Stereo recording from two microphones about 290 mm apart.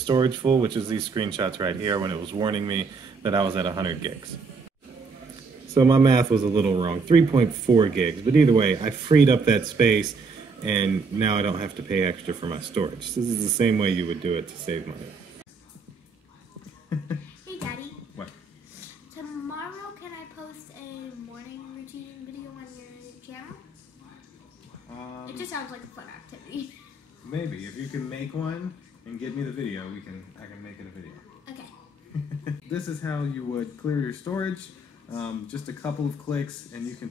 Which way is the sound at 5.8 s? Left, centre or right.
Centre.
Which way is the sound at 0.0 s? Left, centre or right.
Centre.